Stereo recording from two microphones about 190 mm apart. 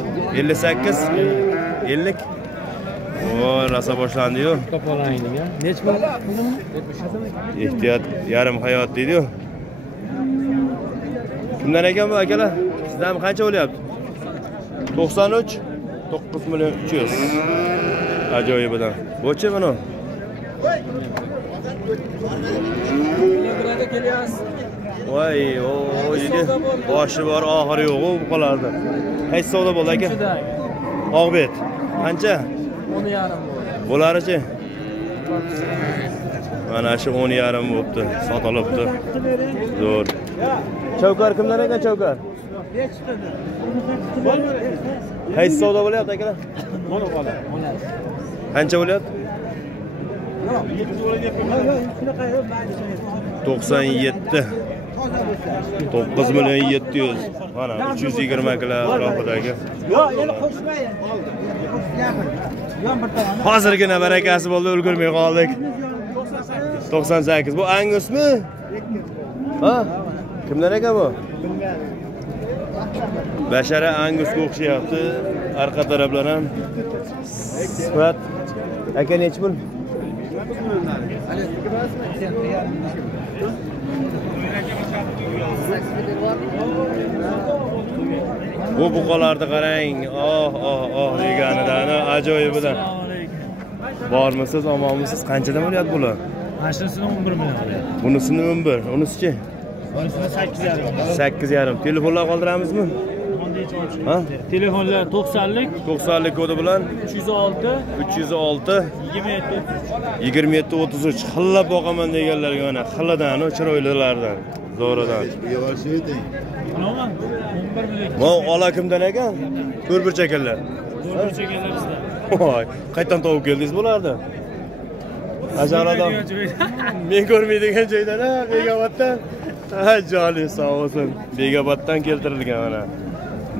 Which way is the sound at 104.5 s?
40° left (ahead or behind).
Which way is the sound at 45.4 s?
15° left (ahead or behind).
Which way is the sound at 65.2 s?
15° right (ahead or behind).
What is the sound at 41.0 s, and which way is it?
A man's voice, 25° left (ahead or behind).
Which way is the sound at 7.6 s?
Centre (ahead or behind).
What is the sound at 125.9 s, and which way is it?
A man's voice, 65° right (ahead or behind).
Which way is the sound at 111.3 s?
Centre (ahead or behind).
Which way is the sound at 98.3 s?
Centre (ahead or behind).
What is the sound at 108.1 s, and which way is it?
Speech, 5° left (ahead or behind).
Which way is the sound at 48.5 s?
5° left (ahead or behind).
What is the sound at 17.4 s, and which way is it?
Livestock, 50° right (ahead or behind).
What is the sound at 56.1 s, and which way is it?
A man's voice, 5° right (ahead or behind).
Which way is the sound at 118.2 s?
Centre (ahead or behind).